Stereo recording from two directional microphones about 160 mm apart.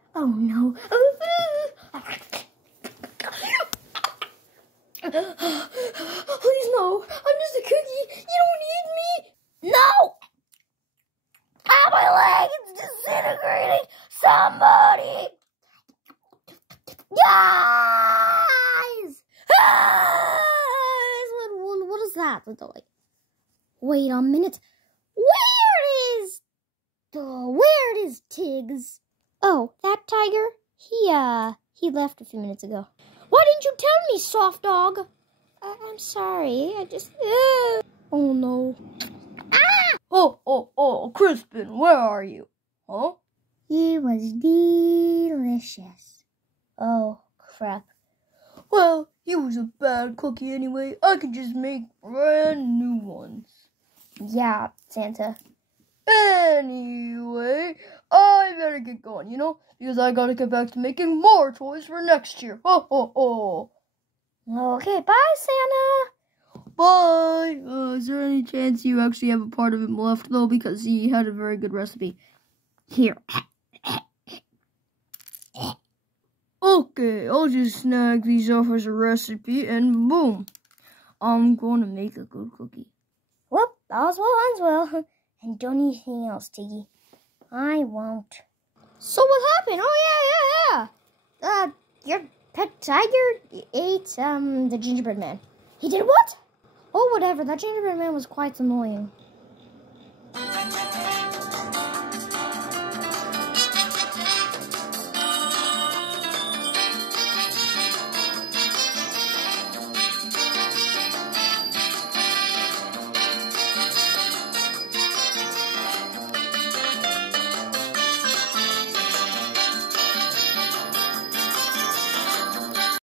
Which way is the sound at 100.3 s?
40° right (ahead or behind).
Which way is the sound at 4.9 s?
10° right (ahead or behind).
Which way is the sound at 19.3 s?
35° right (ahead or behind).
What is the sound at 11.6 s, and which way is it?
Wail, 30° right (ahead or behind).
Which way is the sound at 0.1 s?
15° right (ahead or behind).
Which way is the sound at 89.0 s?
25° right (ahead or behind).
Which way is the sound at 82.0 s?
15° right (ahead or behind).